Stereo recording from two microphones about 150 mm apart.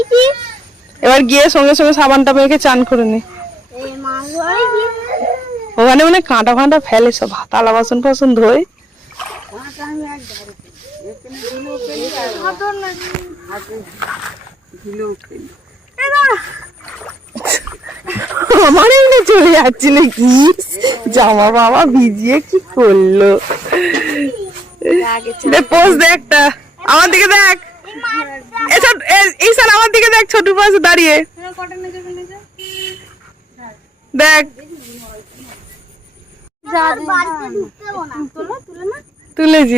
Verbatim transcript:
এবার গিয়ে সঙ্গে সঙ্গে সাবানটা মেখে চান করে নি। ওখানে মানে কাঁটা ফাঁটা ফেলে সব থালা বাসন ফাসন ধোয়। আমার এমনি চলে যাচ্ছিল কি জামা বাবা ভিজিয়ে কি করলো। পোজ দে একটা, আমার দিকে দেখ, এইসাল আমার দিকে দেখ, ছোট পাশে দাঁড়িয়ে দেখ। তুলেছি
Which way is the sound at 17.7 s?
10° right (ahead or behind).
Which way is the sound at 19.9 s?
25° right (ahead or behind).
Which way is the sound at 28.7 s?
5° right (ahead or behind).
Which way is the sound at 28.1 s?
10° left (ahead or behind).